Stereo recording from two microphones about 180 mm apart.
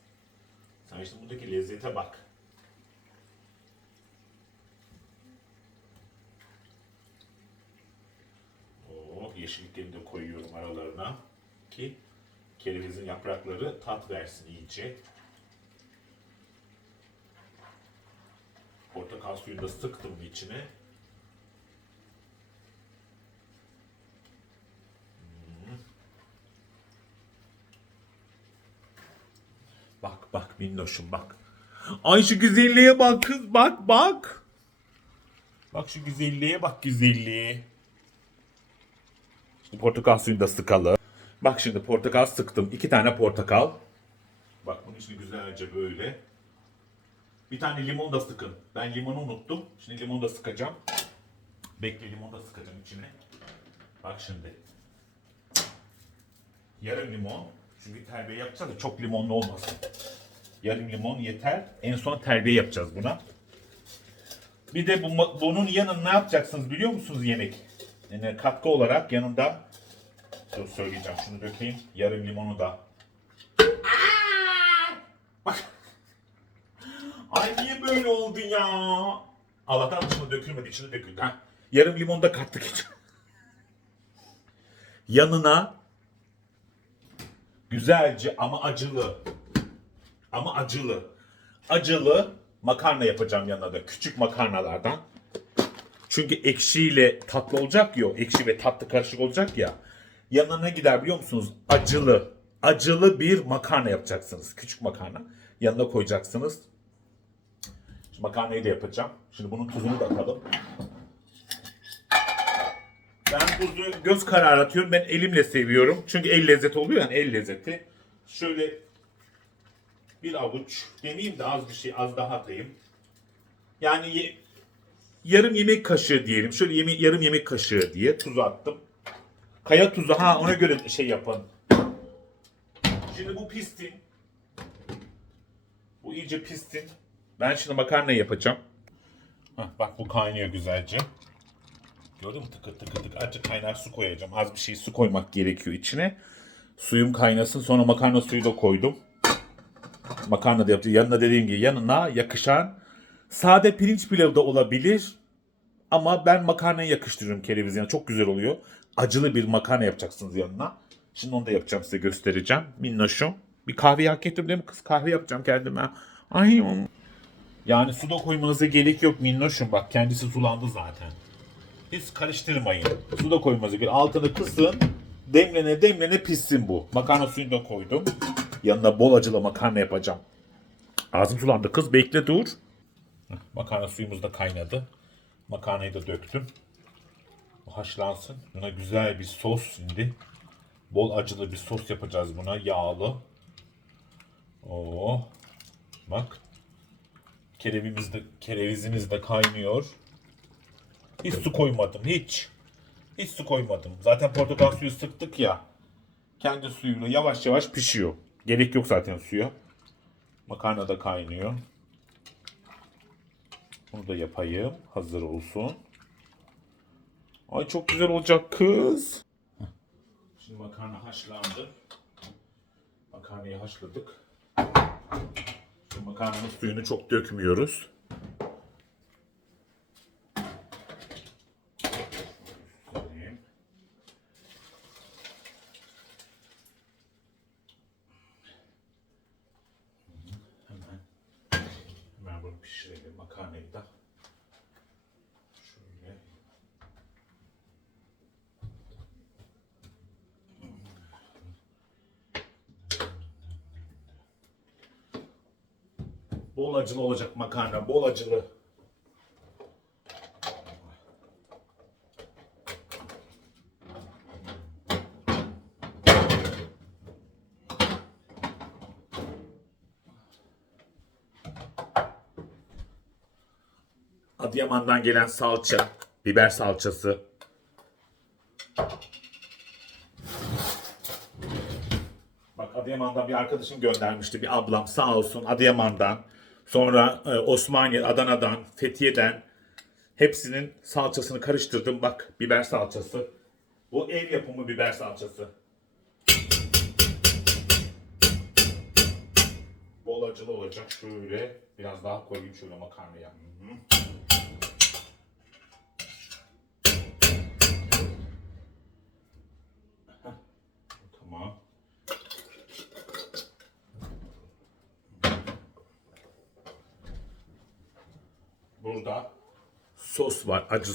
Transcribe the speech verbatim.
Sen işte buradaki lezzete bak. Oo, yeşillikleri de koyuyorum aralarına ki kerevizin yaprakları tat versin iyice. Portakal suyunu da sıktım içine. Hmm. Bak bak minnoşum bak. Ay şu güzelliğe bak kız, bak bak. Bak şu güzelliğe bak, güzelliğe. Şimdi portakal suyunu da sıkalım. Bak şimdi portakal sıktım. İki tane portakal. Bak bunun içine güzelce böyle. Bir tane limon da sıkın. Ben limonu unuttum. Şimdi limonu da sıkacağım. Bekle, limonu da sıkacağım içine. Bak şimdi. Yarım limon. Çünkü terbiye yapacağız da çok limonlu olmasın. Yarım limon yeter. En son terbiye yapacağız buna. Bir de bu, bunun yanına ne yapacaksınız biliyor musunuz yemek? Yani katkı olarak yanında, dur söyleyeceğim, şunu dökeyim. Yarım limonu da. Bak. Ay niye böyle oldu ya? Allah'tan dışına dökülmedi, içine döküldü. Ha? Yarım limonu da kattık içine. Yanına güzelce ama acılı. Ama acılı. Acılı makarna yapacağım yanına da. Küçük makarnalardan. Çünkü ekşiyle tatlı olacak ya. Ekşi ve tatlı karışık olacak ya. Yanına ne gider biliyor musunuz? Acılı. Acılı bir makarna yapacaksınız. Küçük makarna. Yanına koyacaksınız. Şimdi makarnayı da yapacağım. Şimdi bunun tuzunu da atalım. Ben tuzu göz kararı atıyorum. Ben elimle seviyorum. Çünkü el lezzeti oluyor yani, el lezzeti. Şöyle bir avuç demeyeyim de az bir şey, az daha atayım. Yani ye, yarım yemek kaşığı diyelim. Şöyle yeme, yarım yemek kaşığı diye tuzu attım. Kaya tuzu, ha ona göre şey yapın. Şimdi bu pistin. Bu iyice pistin. Ben şimdi makarnayı yapacağım. Heh, bak bu kaynıyor güzelce. Gördün mü? Tıkır tıkır tıkır. Azıcık kaynar su koyacağım. Az bir şey su koymak gerekiyor içine. Suyum kaynasın. Sonra makarna suyu da koydum. Makarna da yapacağım. Yanına dediğim gibi yanına yakışan sade pirinç pilavı da olabilir. Ama ben makarnayı yakıştırıyorum kereviz yanına. Çok güzel oluyor. Acılı bir makarna yapacaksınız yanına. Şimdi onu da yapacağım, size göstereceğim. Minnoşum. Bir kahve hak ettim değil mi kız? Kahve yapacağım kendime. Ay Yani su da koymanıza gerek yok minnoşum. Bak kendisi sulandı zaten. Hiç karıştırmayın. Su da koymanıza gerek. Altını kısın. Demlene demlene pişsin bu. Makarna suyunu da koydum. Yanına bol acılı makarna yapacağım. Ağzım sulandı. Kız bekle dur. Makarna suyumuz da kaynadı. Makarnayı da döktüm. Haşlansın. Buna güzel bir sos şimdi. Bol acılı bir sos yapacağız buna. Yağlı. Oo. Bak. Kerevimiz de, kerevizimiz de kaynıyor. Hiç su koymadım. Hiç. Hiç su koymadım. Zaten portakal suyu sıktık ya. Kendi suyuyla yavaş yavaş pişiyor. Gerek yok zaten suya. Makarna da kaynıyor. Bunu da yapayım. Hazır olsun. Ay çok güzel olacak kız. Şimdi makarna haşlandı. Makarnayı haşladık. Şimdi makarnanın suyunu çok dökmüyoruz. Hemen, hemen bunu pişirelim makarnayı da. Şöyle. Bol acılı olacak makarna, bol acılı. Adıyaman'dan gelen salça, biber salçası. Bak Adıyaman'dan bir arkadaşım göndermişti, bir ablam sağ olsun Adıyaman'dan. Sonra e, Osmaniye, Adana'dan, Fethiye'den hepsinin salçasını karıştırdım. Bak biber salçası. Bu ev yapımı biber salçası. Bol acılı olacak. Şöyle biraz daha koyayım şöyle makarnaya. Hı-hı. Tamam. Burada sos var, acı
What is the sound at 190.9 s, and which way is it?
Speech, 30° left (ahead or behind).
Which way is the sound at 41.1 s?
15° left (ahead or behind).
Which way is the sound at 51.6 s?
5° right (ahead or behind).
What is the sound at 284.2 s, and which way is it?
Speech, 20° left (ahead or behind).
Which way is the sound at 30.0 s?
10° left (ahead or behind).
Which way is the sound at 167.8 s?
35° left (ahead or behind).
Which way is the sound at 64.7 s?
5° left (ahead or behind).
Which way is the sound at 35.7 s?
20° left (ahead or behind).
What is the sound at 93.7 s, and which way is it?
Speech, 15° left (ahead or behind).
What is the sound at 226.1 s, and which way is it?
Speech, 20° left (ahead or behind).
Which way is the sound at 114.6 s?
10° left (ahead or behind).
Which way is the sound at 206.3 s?
30° left (ahead or behind).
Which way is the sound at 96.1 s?
15° left (ahead or behind).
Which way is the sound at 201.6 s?
30° left (ahead or behind).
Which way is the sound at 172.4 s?
30° left (ahead or behind).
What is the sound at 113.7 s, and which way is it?
Speech, 10° left (ahead or behind).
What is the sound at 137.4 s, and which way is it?
A man's voice, 10° left (ahead or behind).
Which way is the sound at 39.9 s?
10° right (ahead or behind).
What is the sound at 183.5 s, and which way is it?
Speech, 30° left (ahead or behind).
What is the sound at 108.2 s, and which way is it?
Speech, 20° left (ahead or behind).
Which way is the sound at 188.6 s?
30° left (ahead or behind).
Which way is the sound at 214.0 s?
20° left (ahead or behind).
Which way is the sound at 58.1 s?
15° right (ahead or behind).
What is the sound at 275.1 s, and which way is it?
Speech, 20° left (ahead or behind).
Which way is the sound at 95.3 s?
10° right (ahead or behind).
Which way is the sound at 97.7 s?
10° left (ahead or behind).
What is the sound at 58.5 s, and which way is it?
A man's voice, centre (ahead or behind).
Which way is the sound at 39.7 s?
15° left (ahead or behind).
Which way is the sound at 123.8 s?
10° left (ahead or behind).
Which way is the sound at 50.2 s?
10° left (ahead or behind).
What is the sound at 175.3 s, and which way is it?
Speech, 15° left (ahead or behind).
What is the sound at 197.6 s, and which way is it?
Speech, 35° left (ahead or behind).